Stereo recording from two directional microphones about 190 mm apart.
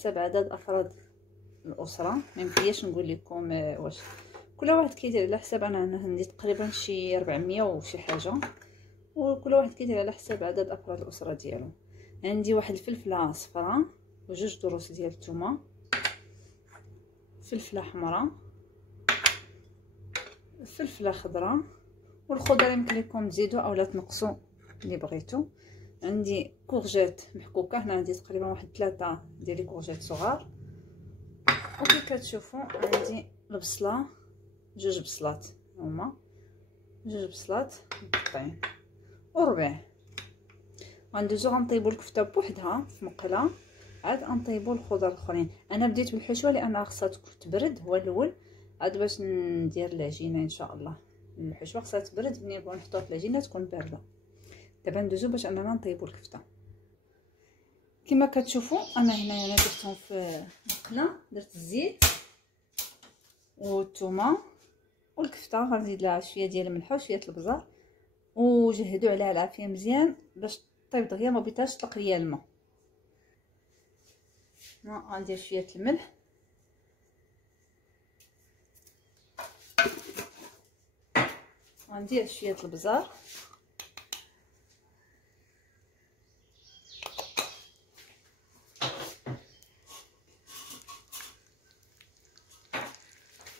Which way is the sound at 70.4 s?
25° left (ahead or behind).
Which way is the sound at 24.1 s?
15° left (ahead or behind).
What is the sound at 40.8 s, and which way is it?
Speech, 30° left (ahead or behind).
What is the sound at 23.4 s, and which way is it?
Speech, 30° left (ahead or behind).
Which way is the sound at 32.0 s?
20° left (ahead or behind).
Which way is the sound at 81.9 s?
45° left (ahead or behind).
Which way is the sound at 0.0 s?
30° left (ahead or behind).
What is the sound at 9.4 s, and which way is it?
A woman's voice, 30° left (ahead or behind).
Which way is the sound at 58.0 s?
30° left (ahead or behind).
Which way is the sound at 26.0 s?
30° left (ahead or behind).